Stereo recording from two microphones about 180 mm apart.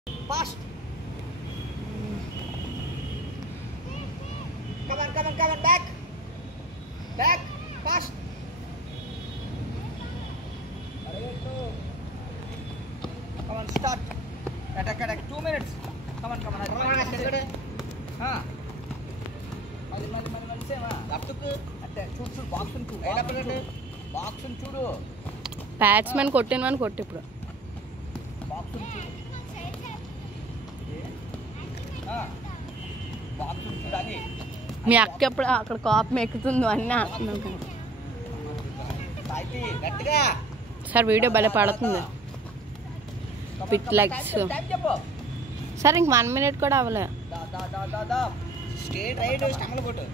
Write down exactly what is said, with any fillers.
Fast. Come on, come on, come on, back. Back, fast. Come on, start. Attack, attack. Two minutes. Come on, come on. Come on, huh? Mali, mali, mali, mali. Same, huh? Up to the. Attack. Shoot, shoot. Box and two. Box and two. Batsman kotten one kotte pura. Box and two. Ah. Box and two. Dali. మీ అక్క ఎప్పుడు అక్కడ cap ఎక్కుతుందో అన్నీ sir video భలే పడుతుంది pit likes sir ఇంక one minute కూడా అవ్వలే.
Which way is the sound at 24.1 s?
10° left (ahead or behind).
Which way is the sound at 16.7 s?
75° left (ahead or behind).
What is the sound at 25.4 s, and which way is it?
Speech, 10° right (ahead or behind).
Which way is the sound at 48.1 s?
Centre (ahead or behind).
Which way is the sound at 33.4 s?
10° left (ahead or behind).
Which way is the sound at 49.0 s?
55° left (ahead or behind).